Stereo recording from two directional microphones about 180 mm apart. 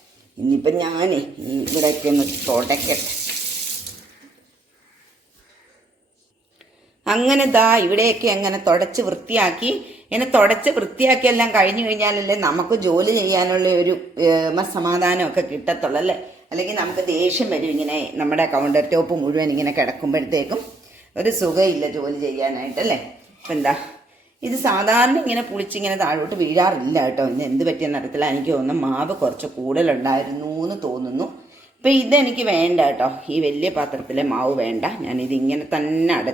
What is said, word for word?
ഇനിയിപ്പം ഞാനേ ഈ ഇവിടെയൊക്കെ ഒന്ന് തുടക്കട്ടെ. അങ്ങനെ ദാ ഇവിടെയൊക്കെ അങ്ങനെ തുടച്ച് വൃത്തിയാക്കി. ഇങ്ങനെ തുടച്ച് വൃത്തിയാക്കി എല്ലാം കഴിഞ്ഞു കഴിഞ്ഞാലല്ലേ നമുക്ക് ജോലി ചെയ്യാനുള്ള ഒരു സമാധാനമൊക്കെ കിട്ടത്തുള്ളൂ അല്ലേ. അല്ലെങ്കിൽ നമുക്ക് ദേഷ്യം വരും ഇങ്ങനെ നമ്മുടെ കൗണ്ടർ ടോപ്പ് മുഴുവൻ ഇങ്ങനെ കിടക്കുമ്പോഴത്തേക്കും ഒരു സുഖമില്ല ജോലി ചെയ്യാനായിട്ടല്ലേ. അപ്പം എന്താ ഇത് സാധാരണ ഇങ്ങനെ പുളിച്ചിങ്ങനെ താഴോട്ട് വീഴാറില്ല കേട്ടോ. ഇന്ന് എന്ത് പറ്റിയ നടത്തില്ല, എനിക്ക് തോന്നുന്നു മാവ് കുറച്ച് കൂടുതലുണ്ടായിരുന്നു എന്ന് തോന്നുന്നു. ഇപ്പം ഇതെനിക്ക് വേണ്ട കേട്ടോ, ഈ വലിയ പാത്രത്തിലെ മാവ് വേണ്ട. ഞാനിതിങ്ങനെ തന്നെ അട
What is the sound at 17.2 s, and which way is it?
A woman's voice, 10° right (ahead or behind).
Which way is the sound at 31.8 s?
5° right (ahead or behind).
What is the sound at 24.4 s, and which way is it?
A woman's voice, 15° right (ahead or behind).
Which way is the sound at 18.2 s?
10° right (ahead or behind).